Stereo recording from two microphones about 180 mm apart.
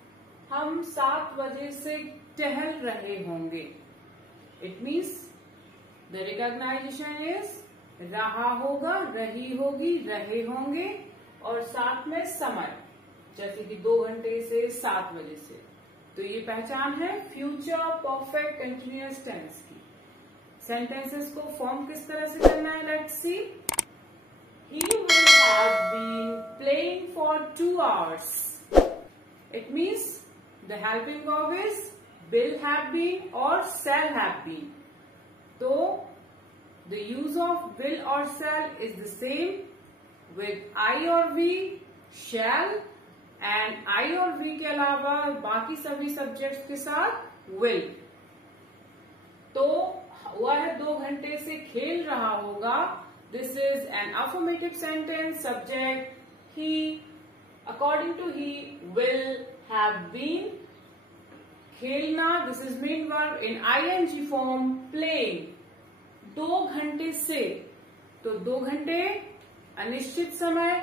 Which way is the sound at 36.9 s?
20° right (ahead or behind).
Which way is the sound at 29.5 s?
15° right (ahead or behind).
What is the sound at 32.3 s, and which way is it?
A woman's voice, 15° right (ahead or behind).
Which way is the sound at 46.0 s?
20° right (ahead or behind).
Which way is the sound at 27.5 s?
15° right (ahead or behind).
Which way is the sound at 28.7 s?
Centre (ahead or behind).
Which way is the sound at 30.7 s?
20° right (ahead or behind).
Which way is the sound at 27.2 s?
15° right (ahead or behind).